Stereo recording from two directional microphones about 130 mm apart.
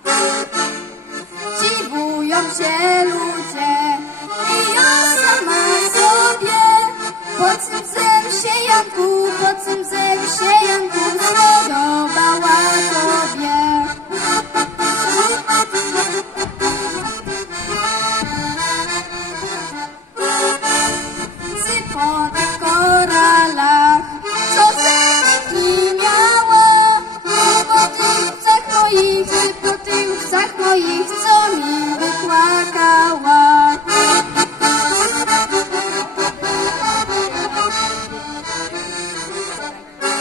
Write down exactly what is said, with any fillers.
既不用写路界，你有什么sobie? Потім цим ще янку, потім цим ще янку сподобала тобі. Си по тих коралах, що зелені miała, po tych psach moich, ty po tych psach moich, co mi wypłakała.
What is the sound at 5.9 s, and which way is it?
Music, 15° right (ahead or behind).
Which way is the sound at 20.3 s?
15° right (ahead or behind).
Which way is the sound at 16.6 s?
20° right (ahead or behind).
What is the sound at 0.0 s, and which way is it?
Music, 20° right (ahead or behind).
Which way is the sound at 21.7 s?
20° right (ahead or behind).